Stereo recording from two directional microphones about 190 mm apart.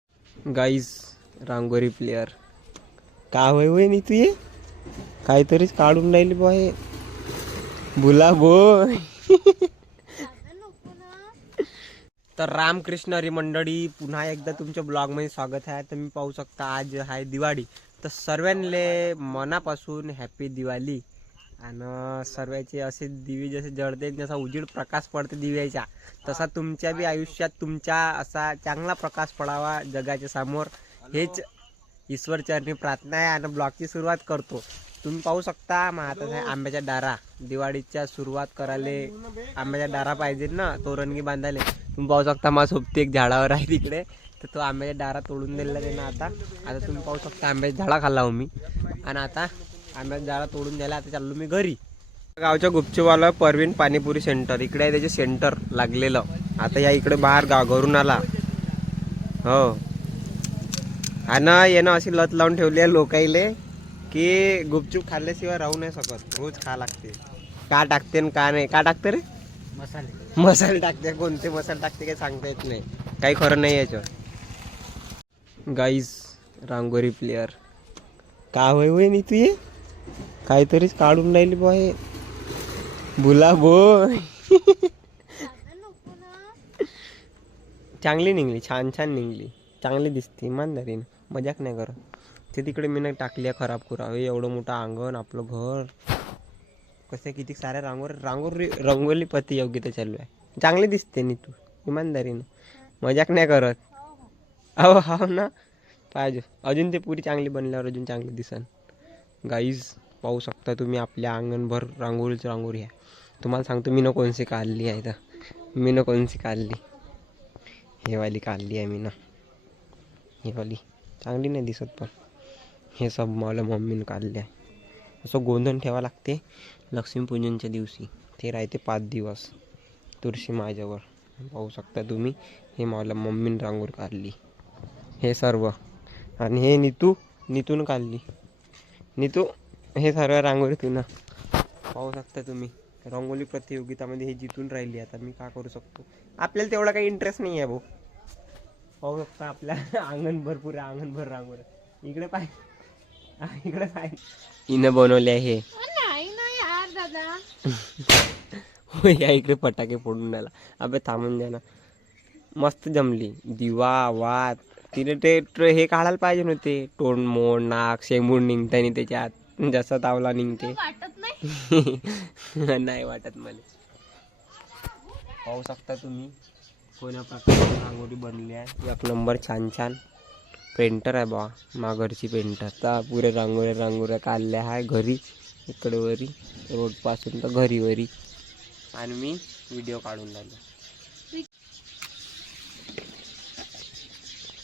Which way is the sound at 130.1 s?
5° right (ahead or behind).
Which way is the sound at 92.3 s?
10° left (ahead or behind).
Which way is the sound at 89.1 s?
20° left (ahead or behind).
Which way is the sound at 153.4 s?
15° right (ahead or behind).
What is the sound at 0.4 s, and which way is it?
Speech, centre (ahead or behind).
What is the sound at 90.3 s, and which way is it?
A man's voice, 10° left (ahead or behind).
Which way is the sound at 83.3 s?
40° right (ahead or behind).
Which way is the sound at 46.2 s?
10° right (ahead or behind).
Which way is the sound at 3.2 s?
30° right (ahead or behind).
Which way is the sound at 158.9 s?
30° left (ahead or behind).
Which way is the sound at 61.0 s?
5° left (ahead or behind).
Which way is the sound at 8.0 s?
40° right (ahead or behind).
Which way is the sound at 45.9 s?
25° right (ahead or behind).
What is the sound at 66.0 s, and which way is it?
Speech, 15° right (ahead or behind).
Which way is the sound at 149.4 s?
5° left (ahead or behind).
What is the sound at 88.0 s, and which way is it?
A man's voice, centre (ahead or behind).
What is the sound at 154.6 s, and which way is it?
Speech, centre (ahead or behind).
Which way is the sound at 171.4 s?
Centre (ahead or behind).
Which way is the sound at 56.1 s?
5° right (ahead or behind).